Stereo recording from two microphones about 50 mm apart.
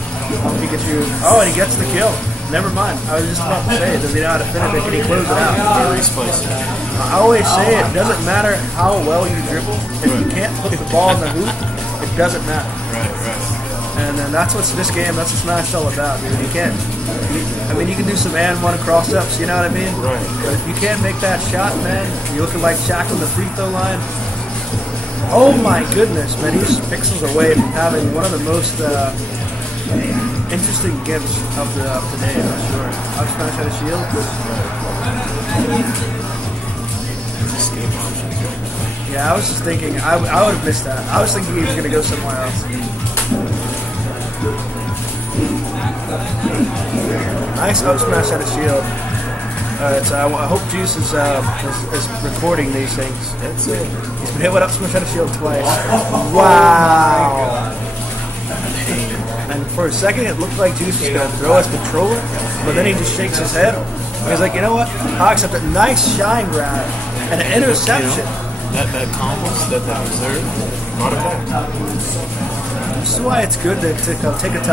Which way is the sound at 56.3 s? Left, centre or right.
Centre.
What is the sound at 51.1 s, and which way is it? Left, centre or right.
Speech, centre.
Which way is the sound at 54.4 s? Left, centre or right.
Centre.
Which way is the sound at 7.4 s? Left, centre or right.
Centre.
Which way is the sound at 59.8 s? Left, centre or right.
Centre.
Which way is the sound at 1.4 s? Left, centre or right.
Centre.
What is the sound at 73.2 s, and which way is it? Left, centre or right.
Speech, centre.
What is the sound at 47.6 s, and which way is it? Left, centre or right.
Speech, centre.